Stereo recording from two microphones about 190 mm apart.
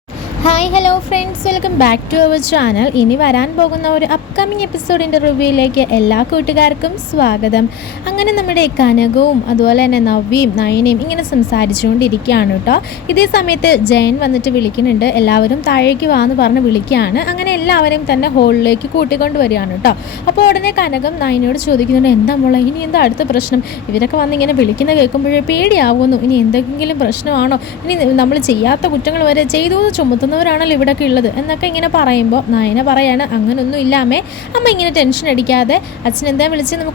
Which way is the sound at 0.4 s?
35° left (ahead or behind).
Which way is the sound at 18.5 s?
60° left (ahead or behind).